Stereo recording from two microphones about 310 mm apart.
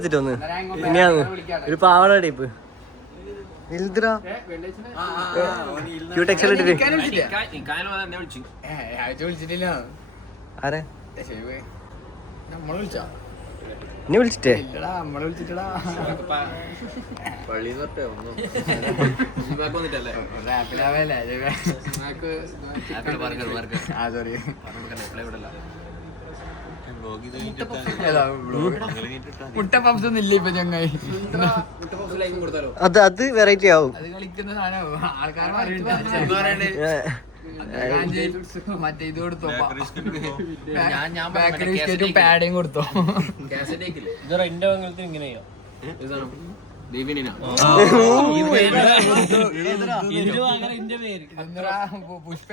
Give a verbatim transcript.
ഇനിയാന്ന് ഒരു പാവാട ടൈപ്പ് ആരെ നീ വിളിച്ചിട്ടേ അത് അത് വെറൈറ്റി ആവും. മറ്റേ ഇത് കൊടുത്തോ, പാഡിങ് കൊടുത്തോ. ഇങ്ങനെയോ പുഷ്പ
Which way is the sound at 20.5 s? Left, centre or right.
Left.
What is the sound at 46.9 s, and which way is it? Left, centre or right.
A man's voice, centre.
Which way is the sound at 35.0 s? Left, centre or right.
Left.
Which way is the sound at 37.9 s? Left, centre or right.
Left.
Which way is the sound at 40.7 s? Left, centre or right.
Left.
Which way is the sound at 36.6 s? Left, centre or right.
Centre.